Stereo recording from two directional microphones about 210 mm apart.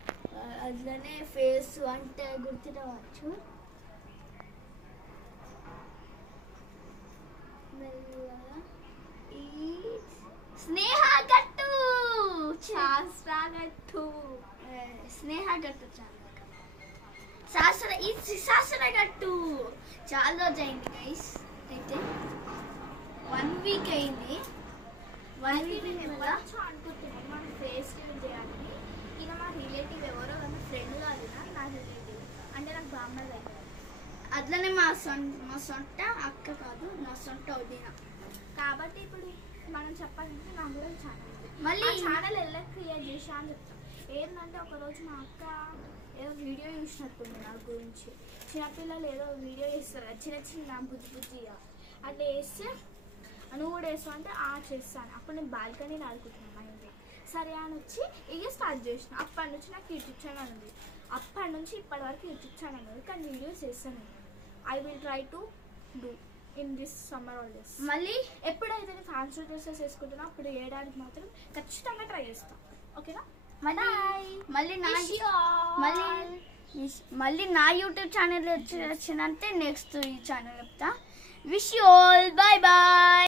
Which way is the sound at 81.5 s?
5° left (ahead or behind).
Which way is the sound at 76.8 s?
10° left (ahead or behind).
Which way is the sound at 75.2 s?
20° left (ahead or behind).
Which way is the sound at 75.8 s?
5° right (ahead or behind).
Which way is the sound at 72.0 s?
10° left (ahead or behind).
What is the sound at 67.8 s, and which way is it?
Child singing, centre (ahead or behind).